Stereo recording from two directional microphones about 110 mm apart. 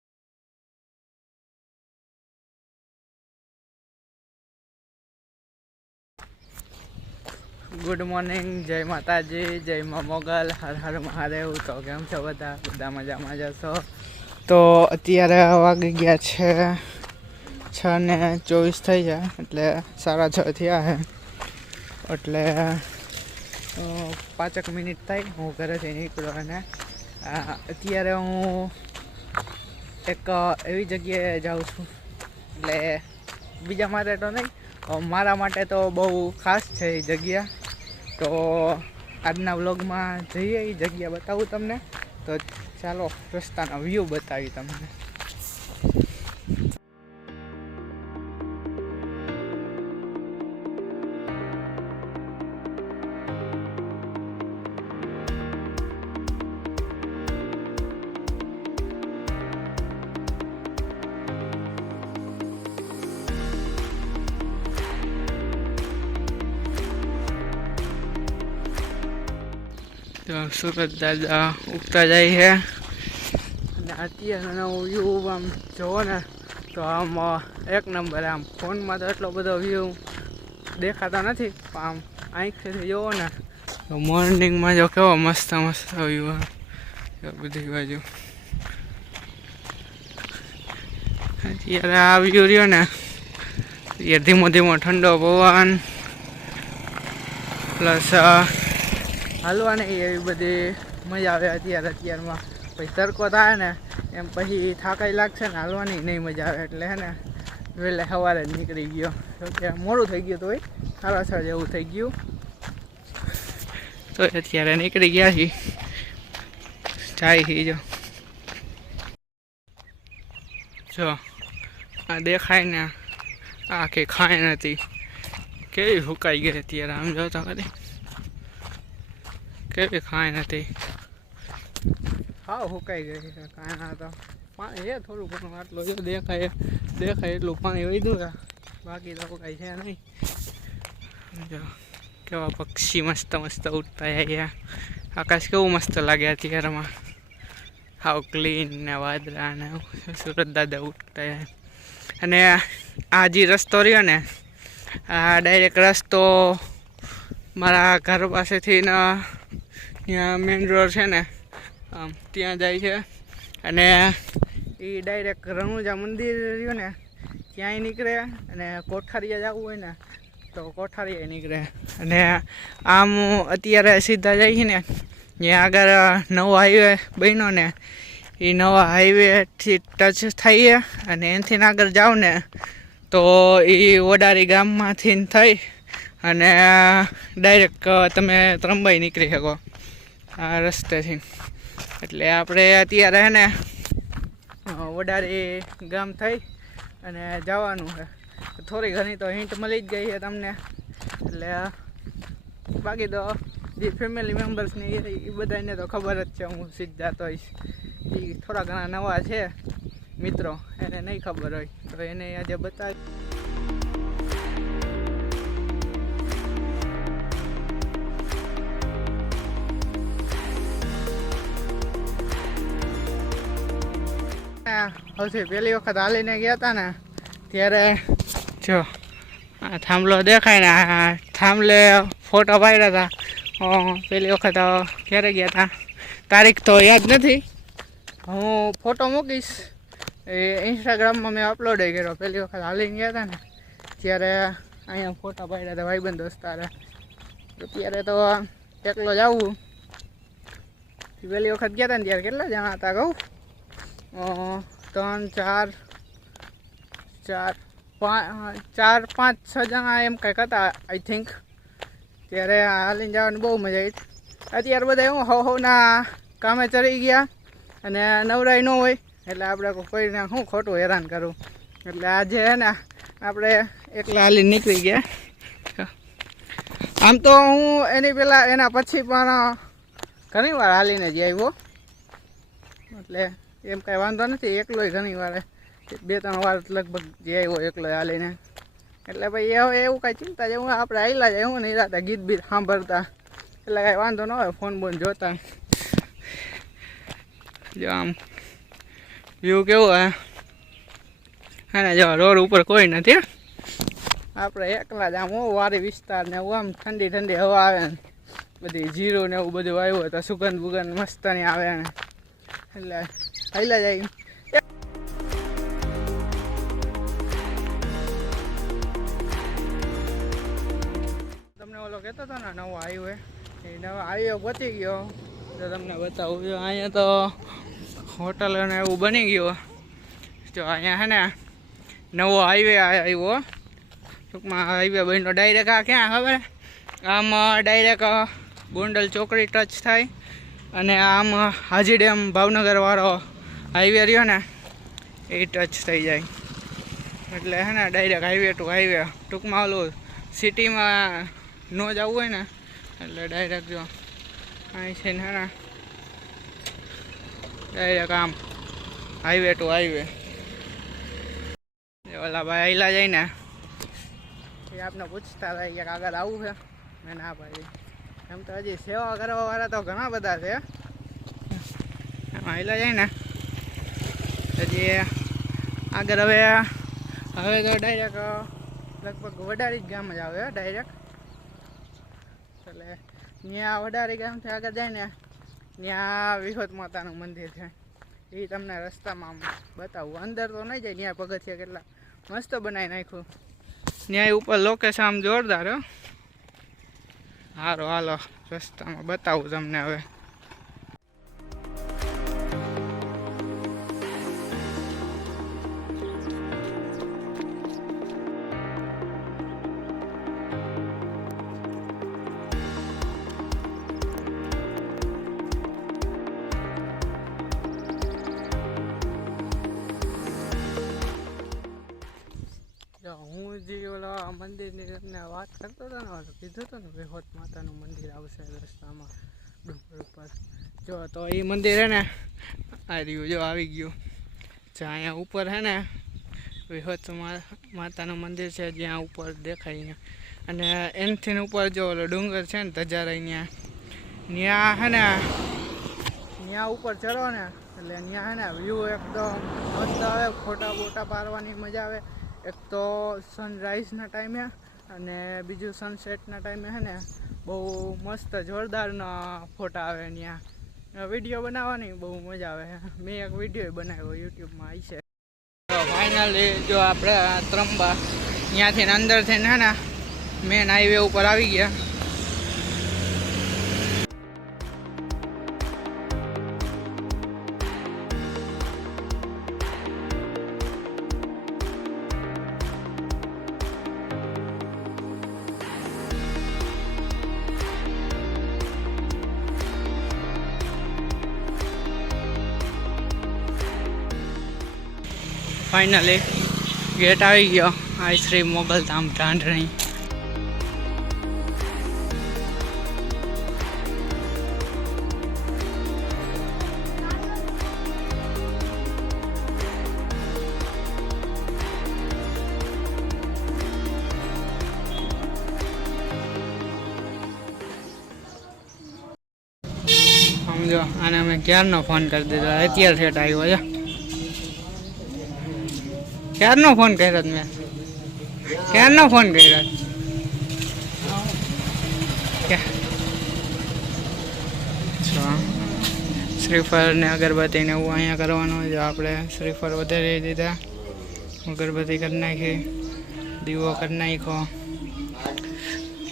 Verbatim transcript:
Good morning, जय माताजी, जय मां मोगल, हर हर महादेव। तो केम छो बधा? बधा मजामां जशो। तो अत्यारे वागी गया छे छ ने चौवीस थई जाय एटले साढ़ा छ थया है एटले पांचक मिनिट थई हूँ घरेथी निकळ्यो अने अत्यारे हूँ एक एवी जग्याए जाऊँ छूं एटले बीजा माटे तो नहीं, मारा माटे तो बहु खास है ये जग्या। तो आजना व्लॉग में जईए ये जग्या बताऊँ तमने। तो चलो रस्ताना व्यू बतावी तमने। तो सूरज दादा उगता जाए है अत्यारनो व्यू आम जो ने तो आम एक नंबर। आम फोन में तो एटलो बधो व्यू देखाता नहीं, आम आँख से जो ने तो मॉर्निंग में जो केवो मस्त मस्त व्यू है बधी बाजू। अत्यारे आ व्यू रह्यो ने ये धीमो धीमो ठंडो पवन प्लस हलवा नहीं एवी बधी मजा आवे अत्यार अत्यारमां। पछी तड़को थाय ने एम पछी थाकाई लागशे ने हलवानी नहीं मजा आवे एटले हे ने वेले सवारे निकળી गयो। तो मोडું થઈ ગયું તોય સાડા છ જેવું થઈ ગયું તો અત્યારે નીકળી ગયા છીએ જાય છે જો જો આ દેખાય ને આખી ખાઈ નથી કેવી હુકાઈ ગઈ અત્યારે આમ જો તો ખરી केवी खाई नहीं हाँ हुकाई गई है कहीं ना तो पानी है थोड़ू घणुं आटलो जो देखाय देखाय एटलुं पाणी वह्युं है बाकी तो कई है नहीं। जो केवा पक्षी मस्त मस्त उड़ता है आकाश केवुं मस्त लागे अत्यारमां हाव क्लीन ने वादळा ने सूरज दादा उड़ता है। अने आ जे रस्तो रह्यो ने आ डायरेक्ट रस्तो मारा घर पासेथी न ત્યાં મેઇન રોડ છે ને આમ ત્યાં જાય છે અને એ ડાયરેક્ટ રણુજા મંદિર રહ્યું ને ત્યાંય નીકળે અને કોઠારીએ જવું હોય ને તો કોઠારીએ નીકળે અને આમ અત્યારે સીધા જાય છે ને ત્યાં આગળ નવો હાઈવે બન્યો ને એ નવા હાઈવેથી ટચ થઈએ અને એનાથી આગળ જાવ ને તો એ વડારી ગામમાંથી થઈ અને ડાયરેક્ટ તમે ત્રંબાઈ નીકળી શકો આ રસ્તેથી। એટલે આપણે અત્યારે હે ને વડારી ગામ થઈ અને જવાનું છે। થોડી ઘણી તો હિન્ટ મળી જ ગઈ છે તમને એટલે બાકી તો જે ફેમિલી મેમ્બર્સને એ બધાને તો ખબર જ છે હું સીધા તો એ થોડા ઘણા નવા છે મિત્રો એને નહીં ખબર હોય તો એને આજે બતાવી। સૌથી પહેલી વખત હાલીને ગયા હતા ને ત્યારે જો આ થાંભલો દેખાય ને આ થાંભલે ફોટો પાડ્યા હતા પહેલી વખત ક્યારે ગયા હતા તારીખ તો યાદ નથી, હું ફોટો મૂકીશ એ ઇન્સ્ટાગ્રામમાં મેં અપલોડ કર્યો। પહેલી વખત હાલીને ગયા હતા ને ત્યારે અહીંયા ફોટા પાડ્યા હતા ભાઈબંધ દોસ્તારે। અત્યારે તો એકલો જ આવું, પહેલી વખત ગયા હતા ને ત્યારે કેટલા જણા હતા કહું ત્રણ ચાર ચાર પાંચ ચાર પાંચ છ જણા એમ કંઈક હતા આઈ થિંક। ત્યારે હાલીને જવાની બહુ મજા આવી। અત્યારે બધા એવું હવ હવના કામે ચડી ગયા અને નવરાઈ ન હોય એટલે આપણે કોઈને શું ખોટું હેરાન કરવું એટલે આજે હે ને આપણે એકલા હાલીને નીકળી ગયા। આમ તો હું એની પહેલાં એના પછી પણ ઘણી વાર હાલીને જ આવ્યો એટલે એમ કાંઈ વાંધો નથી, એકલો ઘણી વાર બે ત્રણ વાર લગભગ જે આવ્યો એકલો હાલીને, એટલે ભાઈ હવે એવું કાંઈ ચિંતા જેવું આપણે હાલ્યા જાય, હું નહીં રહેતા ગીત બીત સાંભળતા, એટલે કાંઈ વાંધો ન હોય, ફોન બોન જોતા. જો આમ વ્યૂ કેવો હે, અને જો રોડ ઉપર કોઈ નથી, આપણે એકલા જ આમ હું વારી વિસ્તાર ને એવું આમ ઠંડી ઠંડી હવા આવે ને બધી જીરું ને એવું બધું આવ્યું તો સુગંધ બુગંધ મસ્ત નહીં આવે ને, એટલે હાલ્યા જાય. તમને ઓલો કહેતો હતો ને નવો હાઈવે, એ નવો હાઈવે પહોંચી ગયો તો તમને બતાવું. અહીંયા તો હોટલ ને એવું બની ગયું. જો અહીંયા હે ને નવો હાઈવે આવ્યો, ટૂંકમાં હાઈવે બન્યો ડાયરેક્ટ. આ ક્યાં ખબર, આમ ડાયરેક્ટ ગોંડલ ચોકડી ટચ થાય, અને આમ હાજી ડેમ ભાવનગરવાળો હાઈવે રહ્યો ને એ ટચ થઈ જાય, એટલે હે ને ડાયરેક્ટ હાઈવે ટુ હાઈવે. ટૂંકમાં ઓલું સિટીમાં ન જવું હોય ને એટલે ડાયરેક્ટ જો અહીં છે ને હે ને ડાયરેક્ટ આમ હાઈવે ટુ હાઈવે. ઓલા ભાઈ આયલા જાય ને એ આપણે પૂછતા હતા કે આગળ આવું છે, મેં ના પાડી. એમ તો હજી સેવા કરવા વાળા તો ઘણા બધા છે, આયલા જાય ને હજી આગળ. હવે હવે તો ડાયરેક્ટ લગભગ વડારી ગામ જ આવે ડાયરેક્ટ, એટલે ત્યાં વડારી ગામથી આગળ જાય ને ત્યાં વિહોત માતાનું મંદિર છે, એ તમને રસ્તામાં બતાવું. અંદર તો નહીં જાય, ત્યાં પગથિયા કેટલા મસ્ત બનાવી નાખ્યું, ત્યાં ઉપર લોકેશન આમ જોરદાર હો. સારું હાલો રસ્તામાં બતાવું તમને. હવે હું જે ઓલા મંદિરની તમને વાત કરતો હતો ને, કીધું હતું ને વિહોત માતાનું મંદિર આવશે રસ્તામાં ડુંગર ઉપર. જો તો એ મંદિર હે ને આ રહ્યું, જો આવી ગયું. જો અહીંયા ઉપર હે ને વિહોત માતાનું મંદિર છે, જ્યાં ઉપર દેખાય ને, અને એનથી ઉપર જો ઓલો ડુંગર છે ને ધજારાઈ, ત્યાં ત્યાં હે ને ત્યાં ઉપર ચડો ને એટલે ત્યાં હે ને વ્યૂ એકદમ મસ્ત આવે, ફોટા બોટા પાડવાની મજા આવે. એક તો સનરાઈઝના ટાઈમે અને બીજું સનસેટના ટાઈમે છે ને બહુ મસ્ત જોરદારના ફોટા આવે. ત્યાં વિડીયો બનાવવાની બહુ મજા આવે. મેં એક વિડીયો બનાવ્યો યુટ્યુબમાં આવી છે. ફાઇનલી જો આપણે ત્રંબા ત્યાંથી અંદરથી ને ને મેન હાઈવે ઉપર આવી ગયા. ફાઇનલી ગેટ આવી ગયો આ શ્રી મોગલધામ ઢાંઢણી. સમજો આને અમે ક્યારનો ફોન કરી દીધો, અત્યારે સેટ આવ્યો છે. ક્યારનો ફોન કર્યો મેં, ક્યારનો ફોન કર્યો શ્રીફળ ને અગરબત્તી ને એવું અહીંયા કરવાનું. જો આપણે શ્રીફળ વધારી દીધા, અગરબત્તી કરી નાખી, દીવો કરી નાખ્યો.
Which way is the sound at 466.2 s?
20° right (ahead or behind).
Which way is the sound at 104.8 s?
15° left (ahead or behind).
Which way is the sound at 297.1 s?
5° right (ahead or behind).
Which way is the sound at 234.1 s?
40° left (ahead or behind).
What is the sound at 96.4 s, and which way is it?
Vehicle, 5° left (ahead or behind).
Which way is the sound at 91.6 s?
20° left (ahead or behind).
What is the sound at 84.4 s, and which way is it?
Speech, 30° left (ahead or behind).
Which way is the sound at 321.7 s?
20° left (ahead or behind).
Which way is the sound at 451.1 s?
30° left (ahead or behind).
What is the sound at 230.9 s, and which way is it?
Speech, 20° left (ahead or behind).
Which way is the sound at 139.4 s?
20° left (ahead or behind).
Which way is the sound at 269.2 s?
25° left (ahead or behind).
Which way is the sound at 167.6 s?
10° left (ahead or behind).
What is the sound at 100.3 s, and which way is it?
Speech, 15° left (ahead or behind).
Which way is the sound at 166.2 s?
15° left (ahead or behind).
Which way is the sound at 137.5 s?
20° right (ahead or behind).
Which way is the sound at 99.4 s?
5° left (ahead or behind).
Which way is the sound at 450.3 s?
40° left (ahead or behind).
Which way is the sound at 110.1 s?
35° left (ahead or behind).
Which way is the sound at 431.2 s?
50° left (ahead or behind).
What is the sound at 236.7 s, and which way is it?
Speech, 90° left.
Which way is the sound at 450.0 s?
25° left (ahead or behind).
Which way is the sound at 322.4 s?
15° left (ahead or behind).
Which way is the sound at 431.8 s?
15° left (ahead or behind).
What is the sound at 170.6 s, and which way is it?
Speech, 15° left (ahead or behind).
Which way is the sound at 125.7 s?
15° left (ahead or behind).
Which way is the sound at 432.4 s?
10° right (ahead or behind).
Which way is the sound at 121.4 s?
25° right (ahead or behind).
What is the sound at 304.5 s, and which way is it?
Speech, 15° left (ahead or behind).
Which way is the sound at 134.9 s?
10° right (ahead or behind).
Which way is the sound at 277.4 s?
20° left (ahead or behind).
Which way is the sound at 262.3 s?
20° left (ahead or behind).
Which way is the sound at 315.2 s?
Centre (ahead or behind).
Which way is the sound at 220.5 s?
Centre (ahead or behind).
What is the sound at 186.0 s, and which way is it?
Speech, 30° left (ahead or behind).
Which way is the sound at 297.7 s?
10° left (ahead or behind).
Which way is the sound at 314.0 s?
15° left (ahead or behind).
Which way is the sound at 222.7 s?
Centre (ahead or behind).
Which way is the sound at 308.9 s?
30° left (ahead or behind).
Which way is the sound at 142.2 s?
15° left (ahead or behind).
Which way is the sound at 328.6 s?
25° left (ahead or behind).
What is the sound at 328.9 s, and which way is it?
Speech, 5° left (ahead or behind).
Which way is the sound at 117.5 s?
25° left (ahead or behind).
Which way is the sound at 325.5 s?
30° left (ahead or behind).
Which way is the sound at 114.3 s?
15° left (ahead or behind).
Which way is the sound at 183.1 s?
60° left (ahead or behind).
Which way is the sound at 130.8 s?
15° right (ahead or behind).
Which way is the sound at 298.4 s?
Centre (ahead or behind).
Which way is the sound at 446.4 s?
30° left (ahead or behind).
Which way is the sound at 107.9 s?
5° left (ahead or behind).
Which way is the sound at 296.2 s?
10° left (ahead or behind).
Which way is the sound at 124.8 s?
15° right (ahead or behind).